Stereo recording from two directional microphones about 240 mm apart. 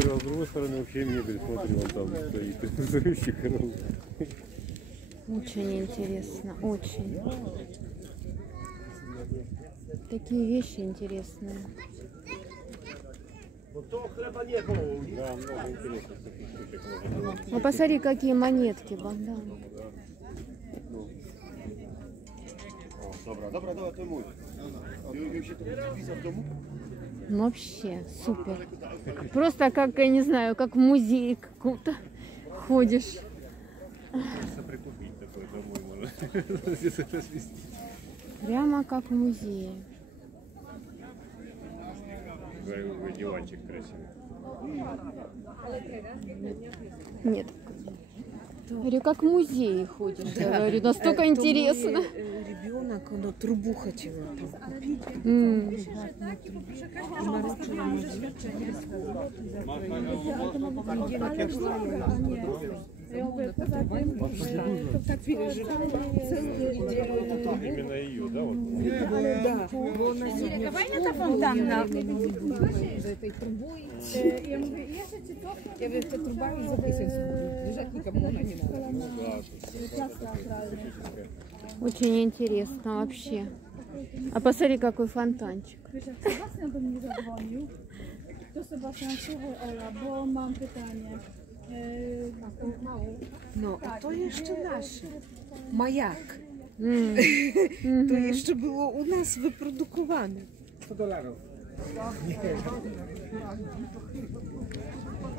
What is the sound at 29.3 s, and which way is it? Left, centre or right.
A woman's voice, centre.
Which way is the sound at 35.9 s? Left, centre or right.
Right.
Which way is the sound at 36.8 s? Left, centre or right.
Right.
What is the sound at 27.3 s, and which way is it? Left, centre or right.
A woman's voice, centre.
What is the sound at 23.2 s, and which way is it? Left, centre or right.
Speech, right.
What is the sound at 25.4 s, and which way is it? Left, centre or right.
Speech, right.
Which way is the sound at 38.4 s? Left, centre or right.
Centre.